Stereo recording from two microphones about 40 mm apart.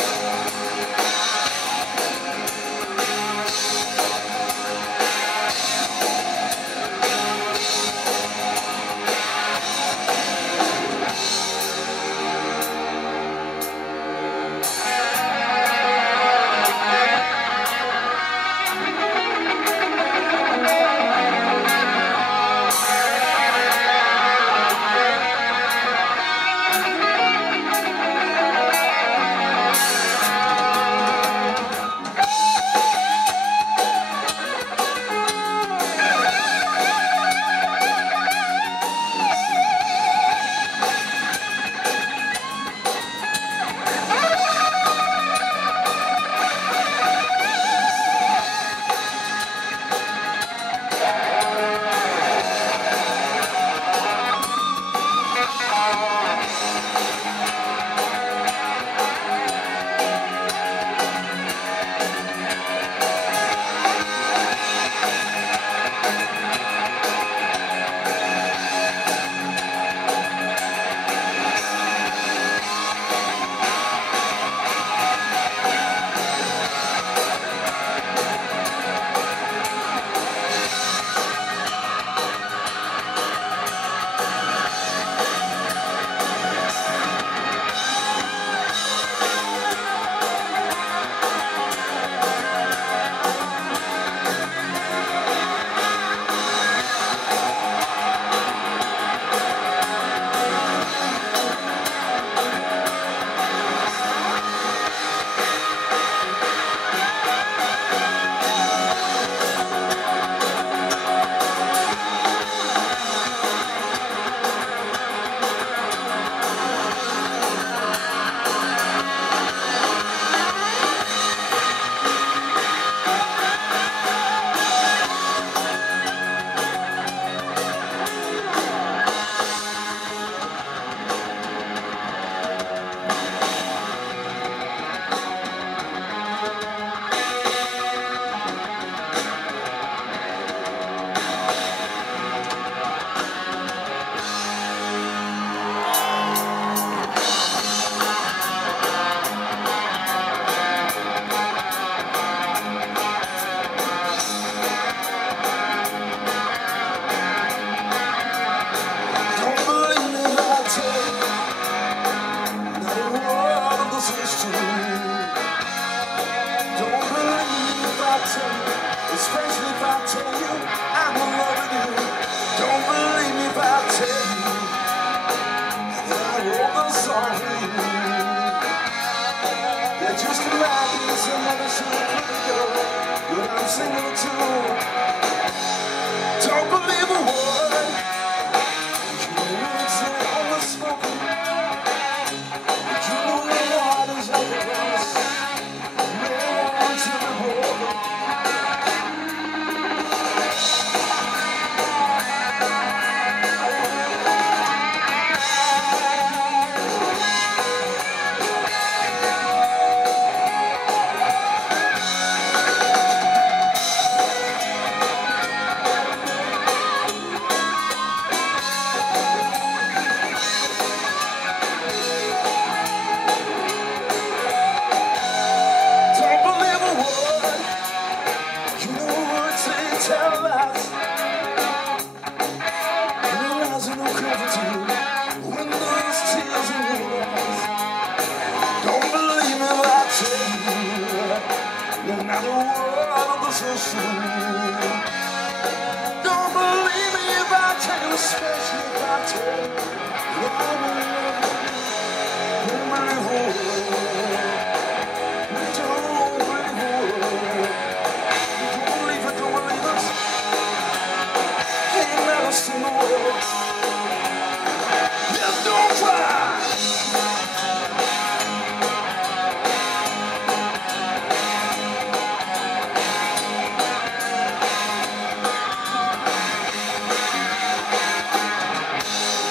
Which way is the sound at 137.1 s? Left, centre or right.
Centre.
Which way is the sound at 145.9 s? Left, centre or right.
Centre.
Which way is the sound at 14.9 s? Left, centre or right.
Centre.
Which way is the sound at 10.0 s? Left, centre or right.
Centre.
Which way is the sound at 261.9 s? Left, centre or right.
Centre.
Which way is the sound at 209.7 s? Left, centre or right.
Centre.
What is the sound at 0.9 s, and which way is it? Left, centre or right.
Music, centre.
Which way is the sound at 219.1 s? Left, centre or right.
Centre.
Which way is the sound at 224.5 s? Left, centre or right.
Centre.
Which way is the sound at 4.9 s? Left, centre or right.
Centre.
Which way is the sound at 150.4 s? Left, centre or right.
Centre.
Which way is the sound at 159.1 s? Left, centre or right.
Centre.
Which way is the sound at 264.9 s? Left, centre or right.
Centre.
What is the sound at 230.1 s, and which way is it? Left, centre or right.
Music, centre.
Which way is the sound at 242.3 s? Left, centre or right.
Centre.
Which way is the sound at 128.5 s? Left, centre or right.
Centre.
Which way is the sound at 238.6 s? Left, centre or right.
Centre.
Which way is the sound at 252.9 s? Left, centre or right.
Centre.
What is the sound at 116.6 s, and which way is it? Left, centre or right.
Music, centre.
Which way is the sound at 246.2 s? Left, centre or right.
Centre.